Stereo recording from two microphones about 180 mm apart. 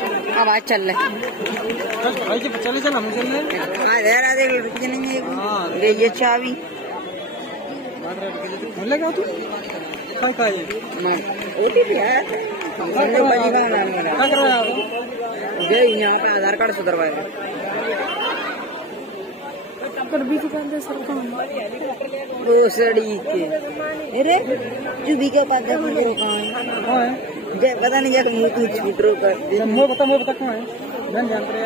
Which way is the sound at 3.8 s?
65° right (ahead or behind).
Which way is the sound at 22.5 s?
55° right (ahead or behind).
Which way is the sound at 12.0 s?
60° right (ahead or behind).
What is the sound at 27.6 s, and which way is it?
Speech, 55° right (ahead or behind).